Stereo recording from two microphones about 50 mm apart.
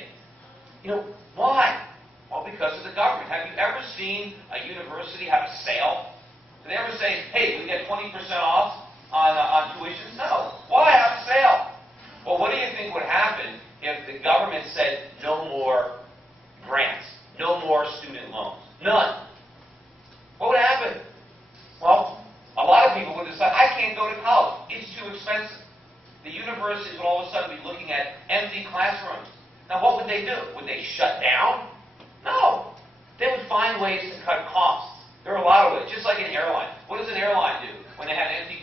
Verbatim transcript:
You know, why? Well, because of the government. Have you ever seen a university have a sale? Do they ever say, hey, we get twenty percent off on, uh, on tuition? No. Why have a sale? Well, what do you think would happen if the government said no more grants, no more student loans? None. What would happen? Well, a lot of people would decide, I can't go to college. It's too expensive. The universities would all of a sudden be looking at empty classrooms. Now, what would they do? Would they shut down? No. They would find ways to cut costs. There are a lot of ways, just like an airline. What does an airline do when they have empty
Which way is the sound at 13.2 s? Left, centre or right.
Centre.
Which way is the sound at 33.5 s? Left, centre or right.
Centre.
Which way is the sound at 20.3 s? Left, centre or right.
Centre.